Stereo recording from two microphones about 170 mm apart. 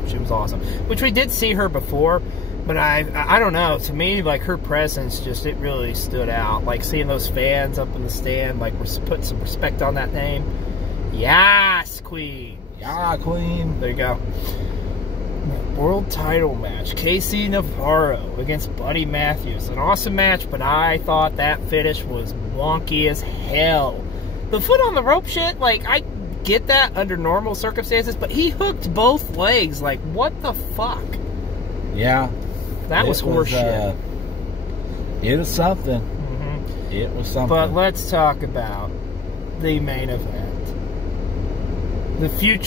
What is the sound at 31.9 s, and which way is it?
Speech, 20° right (ahead or behind).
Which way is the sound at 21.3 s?
20° left (ahead or behind).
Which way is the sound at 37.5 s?
20° left (ahead or behind).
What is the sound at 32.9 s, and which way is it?
Speech, 20° left (ahead or behind).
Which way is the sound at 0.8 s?
20° left (ahead or behind).